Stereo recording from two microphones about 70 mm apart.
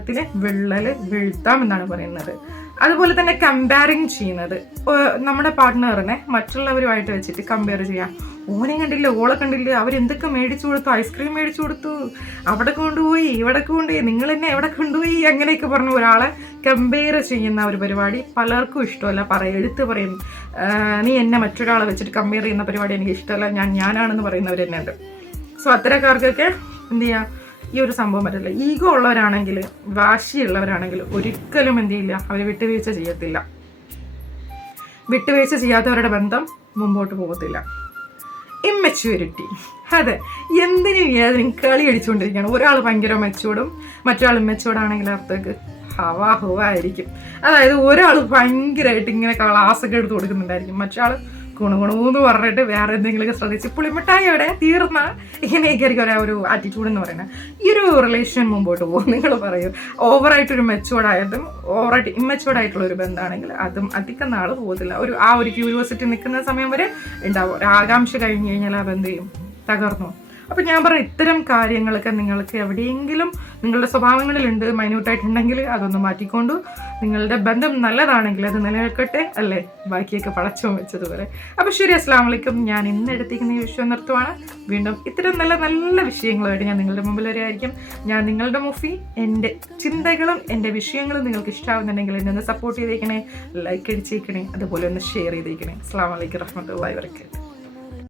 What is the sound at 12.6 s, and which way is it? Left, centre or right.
Speech, left.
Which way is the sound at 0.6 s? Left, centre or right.
Left.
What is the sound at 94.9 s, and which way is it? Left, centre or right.
Speech, left.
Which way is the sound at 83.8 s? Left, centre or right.
Left.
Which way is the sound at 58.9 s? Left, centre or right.
Left.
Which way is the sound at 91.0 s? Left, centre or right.
Left.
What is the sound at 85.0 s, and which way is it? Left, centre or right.
Speech, left.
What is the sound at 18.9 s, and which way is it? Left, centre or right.
Speech, left.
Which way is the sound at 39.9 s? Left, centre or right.
Left.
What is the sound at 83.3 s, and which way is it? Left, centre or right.
Speech, left.